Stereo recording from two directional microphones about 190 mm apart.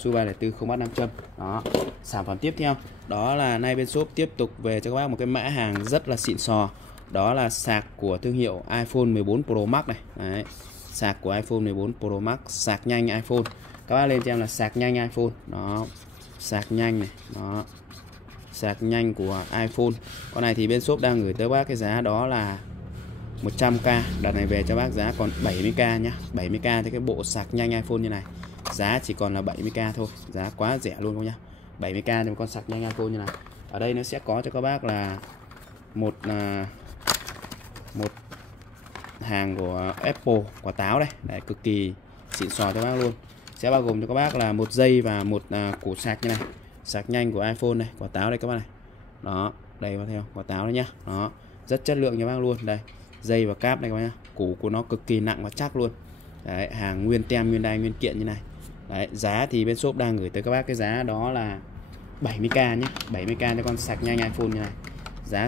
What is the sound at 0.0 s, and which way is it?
Speech, 40° left (ahead or behind).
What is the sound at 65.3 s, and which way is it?
Speech, 45° left (ahead or behind).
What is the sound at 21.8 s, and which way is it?
Speech, 35° left (ahead or behind).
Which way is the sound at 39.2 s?
40° left (ahead or behind).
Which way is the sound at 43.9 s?
40° left (ahead or behind).